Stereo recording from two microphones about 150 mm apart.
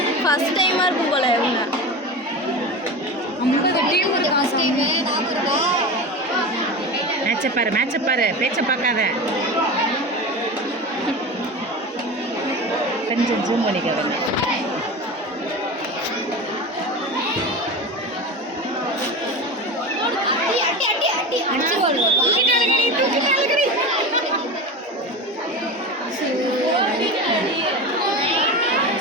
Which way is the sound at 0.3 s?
30° left (ahead or behind).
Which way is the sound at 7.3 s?
65° right (ahead or behind).